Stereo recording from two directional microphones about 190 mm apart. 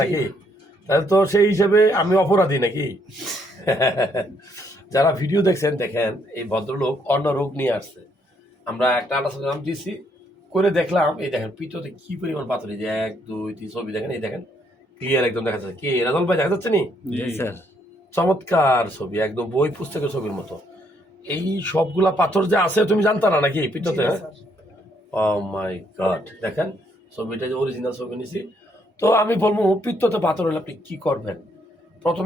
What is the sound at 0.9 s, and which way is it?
Speech, 15° left (ahead or behind).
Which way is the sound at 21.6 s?
5° left (ahead or behind).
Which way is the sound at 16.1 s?
10° left (ahead or behind).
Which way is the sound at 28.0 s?
5° left (ahead or behind).